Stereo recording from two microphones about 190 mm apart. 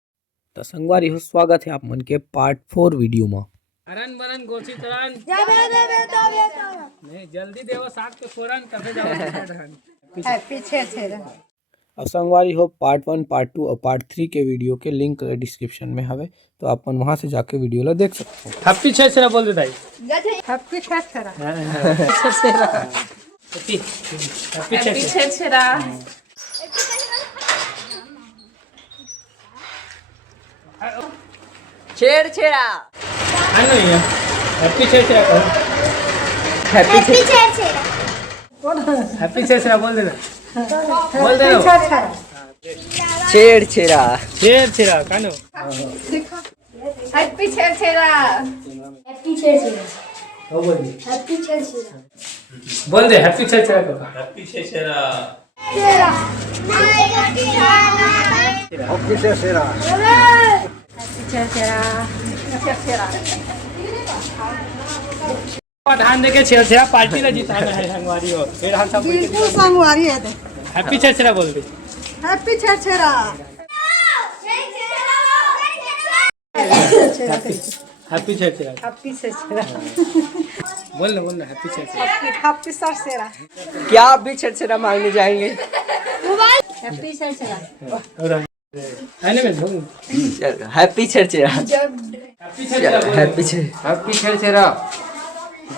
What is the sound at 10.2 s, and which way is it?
A woman's voice, 10° left (ahead or behind).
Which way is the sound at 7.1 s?
70° left (ahead or behind).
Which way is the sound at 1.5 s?
50° left (ahead or behind).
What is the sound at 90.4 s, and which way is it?
A woman's voice, centre (ahead or behind).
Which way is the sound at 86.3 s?
30° right (ahead or behind).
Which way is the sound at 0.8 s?
55° left (ahead or behind).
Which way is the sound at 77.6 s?
25° right (ahead or behind).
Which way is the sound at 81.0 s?
55° left (ahead or behind).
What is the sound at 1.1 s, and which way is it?
A man's voice, 70° left (ahead or behind).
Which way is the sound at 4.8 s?
90° left.